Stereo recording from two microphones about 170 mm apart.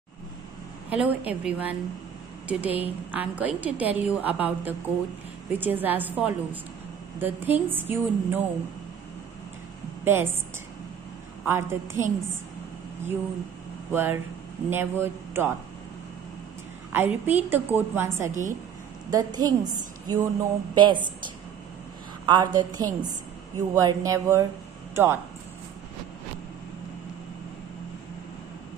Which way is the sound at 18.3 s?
45° right (ahead or behind).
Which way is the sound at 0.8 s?
5° right (ahead or behind).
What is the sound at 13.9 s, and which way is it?
A woman's voice, 10° right (ahead or behind).